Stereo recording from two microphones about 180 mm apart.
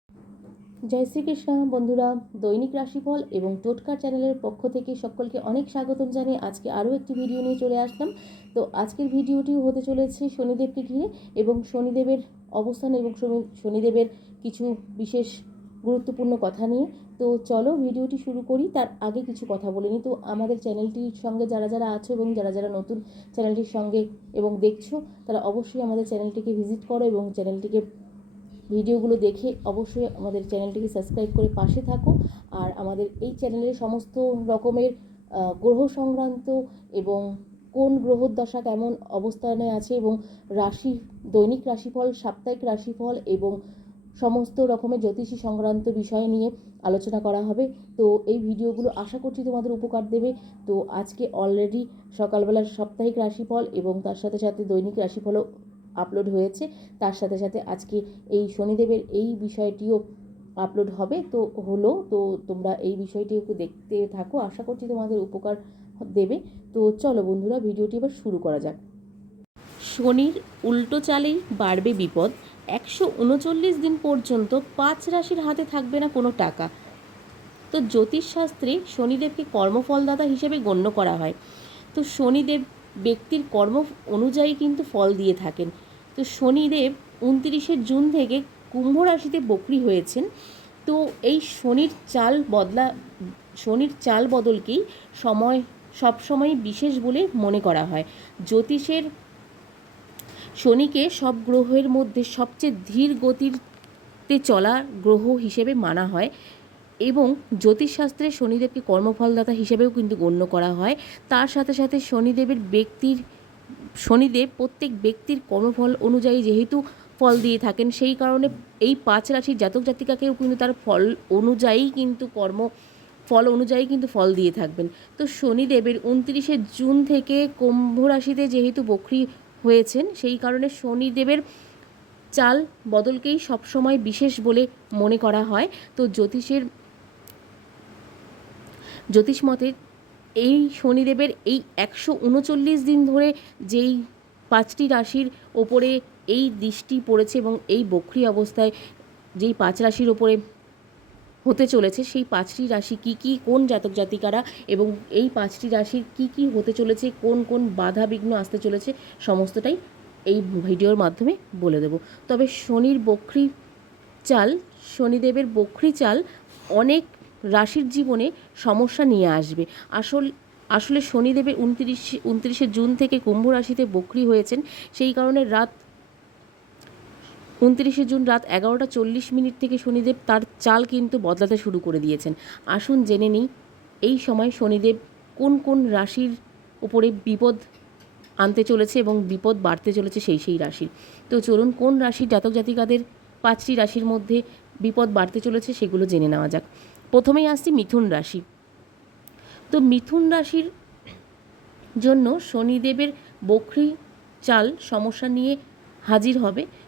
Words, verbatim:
जय श्री कृष्ण बंधुरा दैनिक राशिफल एवं टोटका चैनलेर पक्ष थेके सकलके अनेक स्वागतम जानिए आज के आरो एकटी भिडियो निये चले आसलाम। तो आजकेर भिडियोटी होते चलेছে शनिदेवके घिरे एवं शनिदेवेर अवस्थान एवं शनिदेवेर किछु विशेष गुरुत्वपूर्ण कथा निये। तो चलो भिडियोटी शुरू करी। तार आगे किछु कथा बोले नी। तो आमादेर चैनलटिर संगे जारा जारा आछो एबं जारा जारा नतुन चैनलटिर संगे एबं देखछो तारा अवश्यई आमादेर चैनलटिके भिजिट करो एबं चैनलटिके भिडियोगुलो देखे अवश्य आमादेर चैनलटिके सबस्क्राइब करे पाशे थाको। और आमादेर एई चैनेले समस्त रकमेर ग्रह संक्रांत एवं कोन ग्रह दशा केमन अवस्थाने आछे एवं राशि दैनिक राशिफल साप्ताहिक राशिफल एवं समस्त रकमेर ज्योतिषी संक्रांत विषय निये आलोचना करा हबे। तो এই ভিডিওগুলো आशा करছি তোমাদের উপকার দেবে। তো আজকে অলরেডি সকালবেলার সাপ্তাহিক রাশিফল এবং তার সাথে সাথে দৈনিক রাশিফলও আপলোড হয়েছে, তার সাথে সাথে আজকে এই শনিদেবের এই বিষয়টিও আপলোড হবে। তো হলো তো তোমরা এই বিষয়টিও দেখতে থাকো, আশা করছি তোমাদের উপকার দেবে। তো চলো বন্ধুরা ভিডিওটি এবার শুরু করা যাক। শনির উল্টো চালেই বাড়বে বিপদ। একশো উনচল্লিশ দিন পর্যন্ত পাঁচ রাশির হাতে থাকবে না কোনো টাকা। তো জ্যোতিষশাস্ত্রে শনিদেবকে কর্মফলদাতা হিসেবে গণ্য করা হয়। তো শনিদেব ব্যক্তির কর্ম অনুযায়ী কিন্তু ফল দিয়ে থাকেন। তো শনিদেব উনত্রিশে জুন থেকে কুম্ভ রাশিতে বক্রী হয়েছেন। তো এই শনির চাল বদলা শনির চাল বদলকেই সময় সবসময় বিশেষ বলে মনে করা হয়। জ্যোতিষের শনিকে সব গ্রহের মধ্যে সবচেয়ে ধীর গতিতে চলা গ্রহ হিসেবে মানা হয় এবং জ্যোতিষশাস্ত্রে শনিদেবকে কর্মফলদাতা হিসেবেও কিন্তু গণ্য করা হয়। তার সাথে সাথে শনিদেবের ব্যক্তির শনিদেব প্রত্যেক ব্যক্তির কর্মফল অনুযায়ী যেহেতু ফল দিয়ে থাকেন, সেই কারণে এই পাঁচ রাশির জাতক জাতিকাকেও কিন্তু তার ফল অনুযায়ী কিন্তু কর্ম ফল অনুযায়ী কিন্তু ফল দিয়ে থাকবেন। তো শনিদেবের উনত্রিশে জুন থেকে কুম্ভ রাশিতে যেহেতু বক্রী হয়েছেন, সেই কারণে শনিদেবের চাল বদলকেই সবসময় বিশেষ বলে মনে করা হয়। তো জ্যোতিষের জ্যোতিষ মতে এই শনিদেবের এই একশো উনচল্লিশ দিন ধরে যেই পাঁচটি রাশির ওপরে এই দৃষ্টি পড়েছে এবং এই বক্রী অবস্থায় যেই পাঁচ রাশির ওপরে হতে চলেছে, সেই পাঁচটি রাশি কি কি, কোন জাতক জাতিকারা এবং এই পাঁচটি রাশির কি কি হতে চলেছে, কোন কোন বাধা বিঘ্ন আসতে চলেছে, সমস্তটাই এই ভিডিওর মাধ্যমে বলে দেব। তবে শনির বক্রী চাল শনিদেবের বক্রী চাল অনেক রাশির জীবনে সমস্যা নিয়ে আসবে। আসল আসলে শনিদেবের উনত্রিশে উনত্রিশে জুন থেকে কুম্ভ রাশিতে বক্রী হয়েছেন, সেই কারণে রাত উনত্রিশে জুন রাত এগারোটা চল্লিশ মিনিট থেকে শনিদেব তার চাল কিন্তু বদলাতে শুরু করে দিয়েছেন। আসুন জেনে নিই এই সময় শনিদেব কোন কোন রাশির উপরে বিপদ আনতে চলেছে এবং বিপদ বাড়তে চলেছে সেই সেই রাশির। তো চলুন কোন রাশির জাতক জাতিকাদের পাঁচটি রাশির মধ্যে বিপদ বাড়তে চলেছে সেগুলো জেনে নেওয়া যাক। প্রথমেই আসছি মিথুন রাশি। তো মিথুন রাশির জন্য শনিদেবের বক্রী চাল সমস্যা নিয়ে হাজির হবে।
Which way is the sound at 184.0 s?
60° right (ahead or behind).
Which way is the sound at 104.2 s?
60° right (ahead or behind).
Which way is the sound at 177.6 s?
60° right (ahead or behind).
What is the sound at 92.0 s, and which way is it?
A woman's voice, 40° right (ahead or behind).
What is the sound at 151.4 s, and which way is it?
A woman's voice, 60° right (ahead or behind).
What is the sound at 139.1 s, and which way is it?
A woman's voice, 65° right (ahead or behind).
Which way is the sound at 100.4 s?
40° right (ahead or behind).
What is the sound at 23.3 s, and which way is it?
Speech, 25° right (ahead or behind).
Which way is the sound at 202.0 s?
50° right (ahead or behind).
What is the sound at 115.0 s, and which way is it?
A woman's voice, 60° right (ahead or behind).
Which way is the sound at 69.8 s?
30° right (ahead or behind).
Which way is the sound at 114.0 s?
70° right (ahead or behind).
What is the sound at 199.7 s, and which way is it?
Speech, 55° right (ahead or behind).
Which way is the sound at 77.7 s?
30° right (ahead or behind).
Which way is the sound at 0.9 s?
25° right (ahead or behind).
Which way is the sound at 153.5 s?
40° right (ahead or behind).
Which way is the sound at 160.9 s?
55° right (ahead or behind).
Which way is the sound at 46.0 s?
20° right (ahead or behind).